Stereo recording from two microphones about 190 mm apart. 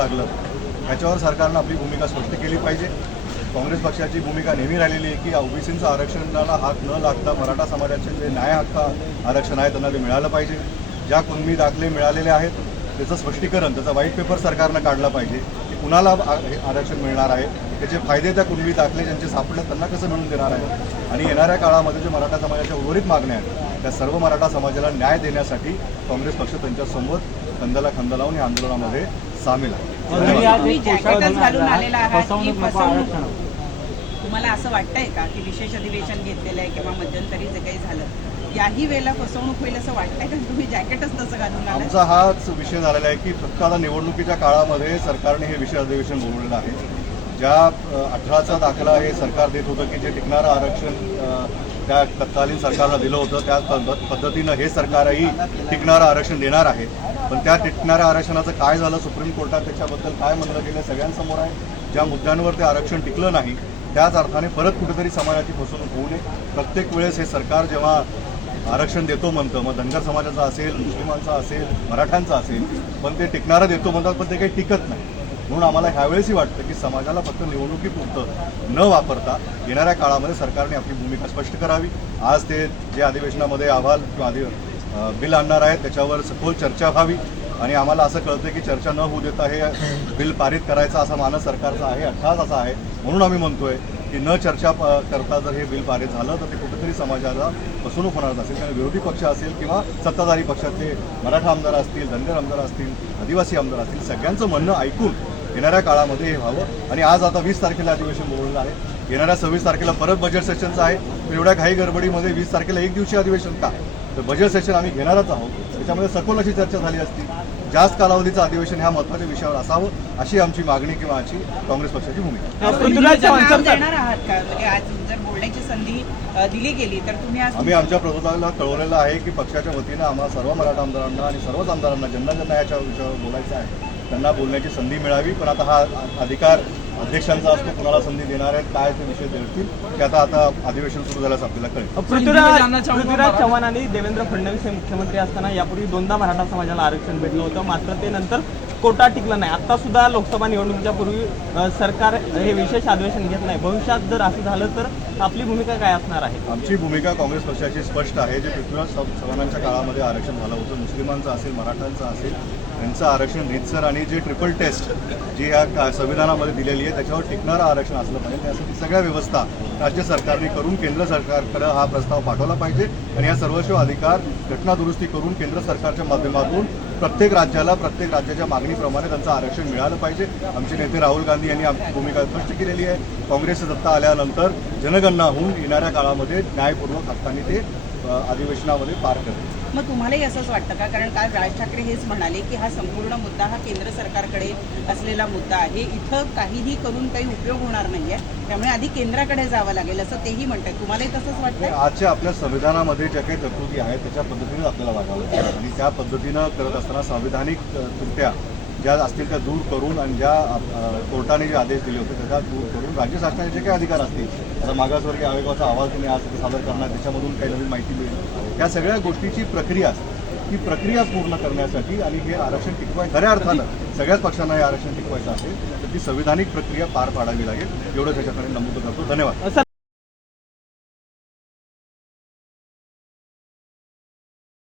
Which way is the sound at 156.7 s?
20° left (ahead or behind).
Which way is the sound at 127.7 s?
25° left (ahead or behind).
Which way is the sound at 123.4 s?
40° left (ahead or behind).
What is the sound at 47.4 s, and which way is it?
Speech, 20° left (ahead or behind).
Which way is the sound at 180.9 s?
20° left (ahead or behind).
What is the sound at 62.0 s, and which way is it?
Speech, 20° left (ahead or behind).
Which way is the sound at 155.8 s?
5° right (ahead or behind).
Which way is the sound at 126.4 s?
45° left (ahead or behind).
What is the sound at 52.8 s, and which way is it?
Speech, 20° left (ahead or behind).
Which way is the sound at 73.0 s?
20° left (ahead or behind).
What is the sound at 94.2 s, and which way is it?
A man's voice, 20° left (ahead or behind).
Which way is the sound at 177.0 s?
25° left (ahead or behind).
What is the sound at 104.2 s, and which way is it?
A man's voice, 20° left (ahead or behind).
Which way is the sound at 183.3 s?
20° left (ahead or behind).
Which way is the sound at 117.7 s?
20° left (ahead or behind).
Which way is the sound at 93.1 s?
20° left (ahead or behind).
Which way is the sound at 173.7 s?
20° left (ahead or behind).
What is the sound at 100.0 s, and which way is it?
A man's voice, 20° left (ahead or behind).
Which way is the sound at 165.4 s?
20° left (ahead or behind).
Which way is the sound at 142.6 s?
40° left (ahead or behind).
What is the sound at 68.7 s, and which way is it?
Speech, 20° left (ahead or behind).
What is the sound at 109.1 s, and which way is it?
A man's voice, 20° left (ahead or behind).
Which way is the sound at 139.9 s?
20° left (ahead or behind).